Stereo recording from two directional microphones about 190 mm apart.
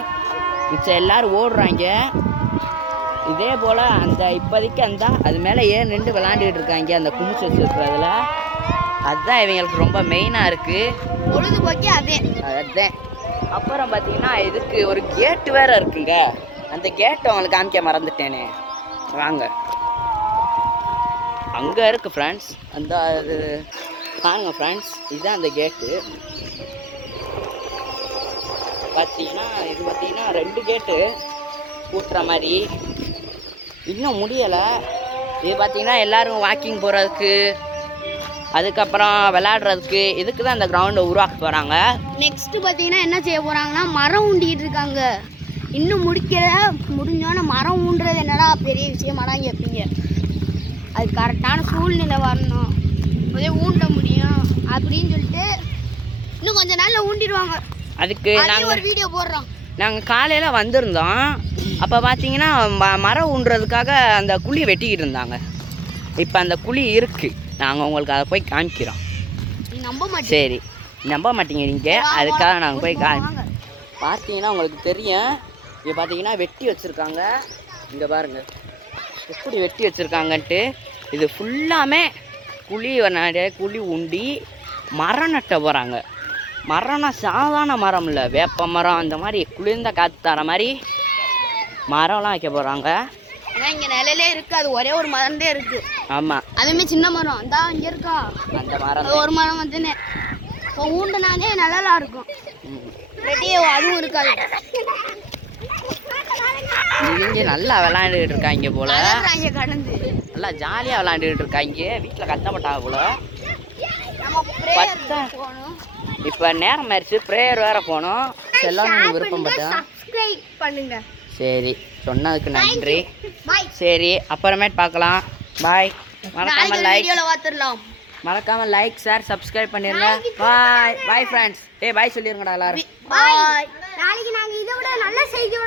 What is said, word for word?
மிச்சம் எல்லோரும் ஓடுறாங்க. இதே போல் அந்த இப்போதைக்கு அந்த அது மேலே ஏன் நின்று விளாண்டுக்கிட்டு இருக்காங்க அந்த குமிச்சு வச்சுருக்கிறதுல. அதுதான் இவங்களுக்கு ரொம்ப மெயினாக இருக்குது பொழுதுபோக்கே. அதே அதுதான். அப்புறம் பார்த்தீங்கன்னா இதுக்கு ஒரு கேட்டு வேறு இருக்குங்க. அந்த கேட்டை அவங்களுக்கு காமிக்க மறந்துட்டேனே. வாங்க, அங்கே இருக்குது ஃப்ரெண்ட்ஸ். அந்த அது பாருங்கள் ஃப்ரெண்ட்ஸ், இதுதான் அந்த கேட்டு. பார்த்தீங்கன்னா இது பார்த்தீங்கன்னா ரெண்டு கேட்டு கூட்டுற மாதிரி இன்னும் முடியலை. இது பார்த்தீங்கன்னா எல்லோரும் வாக்கிங் போகிறதுக்கு, அதுக்கப்புறம் விளையாடுறதுக்கு, இதுக்கு தான் அந்த கிரவுண்டை உருவாக்க போகிறாங்க. நெக்ஸ்ட்டு பார்த்தீங்கன்னா என்ன செய்ய போகிறாங்கன்னா மரம் ஊண்டிகிட்டு இருக்காங்க. இன்னும் முடிக்கிற முடிஞ்சோன்னே மரம் ஊன்றது என்னடா பெரிய விஷயமாடான்னு கேட்பீங்க. அது கரெக்டான சூழ்நிலை வரணும், அதே ஊண்ட முடியும் அப்படின்னு சொல்லிட்டு இன்னும் கொஞ்ச நாளில் ஊண்டிடுவாங்க. அதுக்கு நாங்கள் ஒரு வீடியோ போடுறோம். நாங்கள் காலையில் வந்திருந்தோம். அப்போ பார்த்தீங்கன்னா ம மரம் ஊன்றதுக்காக அந்த குழியை வெட்டிக்கிட்டு இருந்தாங்க. இப்போ அந்த குழி இருக்குது. நாங்கள் உங்களுக்கு அதை போய் காமிக்கிறோம். நம்ப மாட்டேன். சரி, நம்ப மாட்டீங்க நீங்கள். அதுக்காக நாங்கள் போய் காமி பார்த்தீங்கன்னா உங்களுக்கு தெரியும். இங்கே பார்த்தீங்கன்னா வெட்டி வச்சுருக்காங்க. இங்கே பாருங்கள் எப்படி வெட்டி வச்சுருக்காங்கன்ட்டு. இது ஃபுல்லாமே குழி நிறைய குழி உண்டி மரம் நட்ட போகிறாங்க. மரம்னா சாதாரண மரம் இல்லை, வேப்ப மரம், அந்த மாதிரி குளிர்ந்த காற்று தர மாதிரி மரம்லாம் வைக்க போகிறாங்க. ஆனால் இங்கே நிலையிலே இருக்குது. அது ஒரே ஒரு மரம் தான் இருக்குது. ஆமாம், அதுவுமே சின்ன மரம். அந்த இங்கே இருக்கா அந்த மரம், ஒரு மரம் வந்துன்னு இப்போ ஊண்டுனாலே நல்லா இருக்கும். ரெடியே அதுவும் இருக்காது. இங்கே நல்லா விளாண்டுக்கிட்டு இருக்காங்க போல. கடந்து நல்லா ஜாலியாக விளாண்டுக்கிட்டு இருக்காங்க. வீட்டில் கஷ்டப்பட்டாங்க போல. பார்த்தா இப்போ நேரம் ஆயிடுச்சு, ப்ரேயர் வேறு போகணும். எல்லாரும் விருப்பப்பட்டேன். பண்ணுங்க. சரி, சொன்னதுக்கு நன்றி. சரி, அப்புறமேட்டு பார்க்கலாம். பாய். மறக்காமல் லைக் மறக்காமல் லைக் ஷேர் சப்ஸ்கிரைப் பண்ணிடுங்க. பாய் பாய் ஃப்ரெண்ட்ஸ். ஏ பாய் சொல்லிடுங்கடா எல்லாரும். பாய். நாளைக்கு நாங்கள் இதை விட நல்ல செய்தி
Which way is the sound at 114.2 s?
10° left (ahead or behind).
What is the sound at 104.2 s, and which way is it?
Speech, 65° left (ahead or behind).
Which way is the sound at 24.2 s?
35° right (ahead or behind).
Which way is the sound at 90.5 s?
Centre (ahead or behind).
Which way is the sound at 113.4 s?
35° right (ahead or behind).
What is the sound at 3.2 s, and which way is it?
Speech, 35° right (ahead or behind).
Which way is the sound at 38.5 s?
5° left (ahead or behind).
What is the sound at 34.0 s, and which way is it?
Speech, 30° right (ahead or behind).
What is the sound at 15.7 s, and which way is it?
Speech, 35° left (ahead or behind).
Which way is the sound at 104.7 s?
40° left (ahead or behind).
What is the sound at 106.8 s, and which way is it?
Speech, 5° left (ahead or behind).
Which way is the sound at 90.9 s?
45° left (ahead or behind).